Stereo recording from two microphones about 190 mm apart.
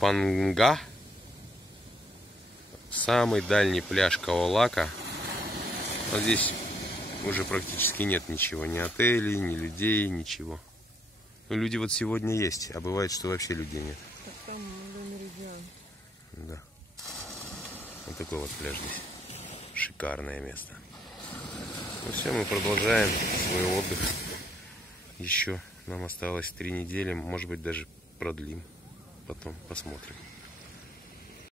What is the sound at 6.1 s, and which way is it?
Speech, 5° left (ahead or behind).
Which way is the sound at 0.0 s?
Centre (ahead or behind).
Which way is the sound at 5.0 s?
60° right (ahead or behind).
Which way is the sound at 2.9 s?
5° left (ahead or behind).